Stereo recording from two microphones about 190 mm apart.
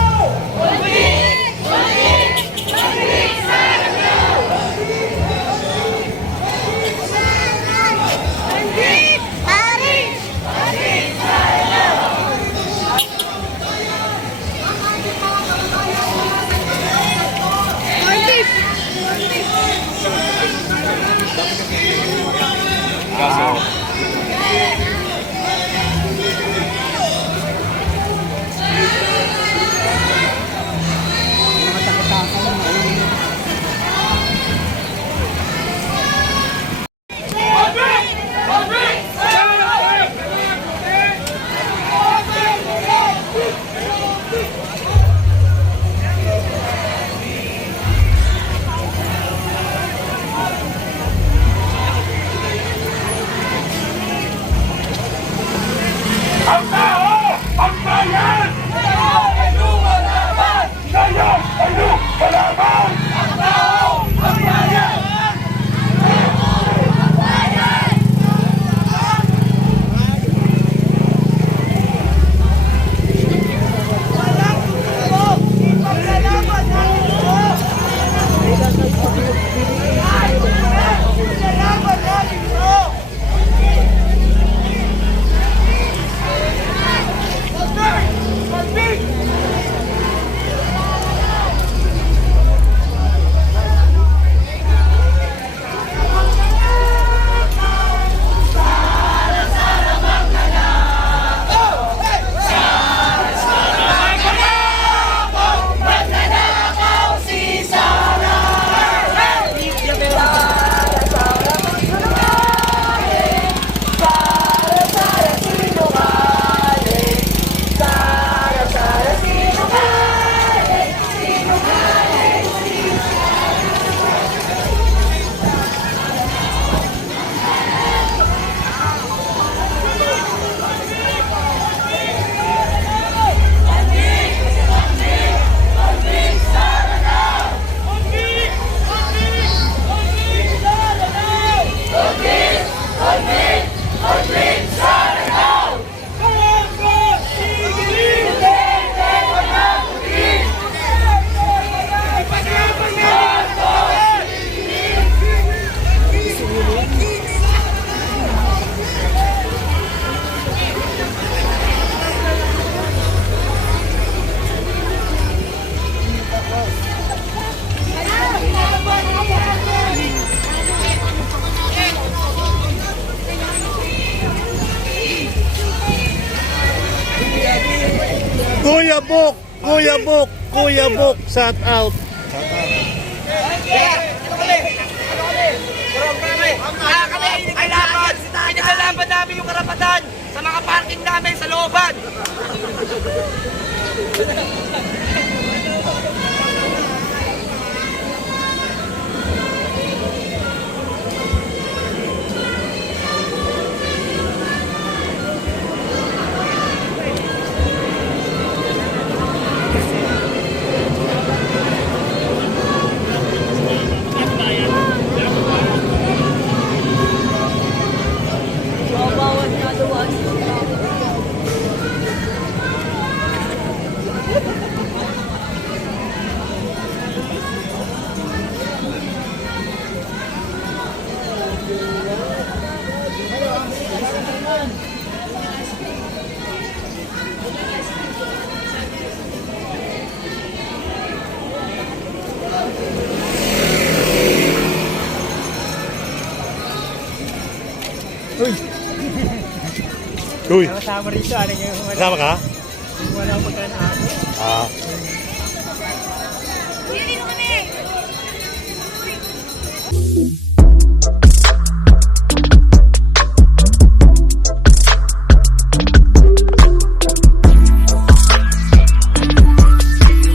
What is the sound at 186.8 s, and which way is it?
Speech, centre (ahead or behind).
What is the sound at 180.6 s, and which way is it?
Speech, 15° left (ahead or behind).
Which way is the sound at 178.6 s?
20° left (ahead or behind).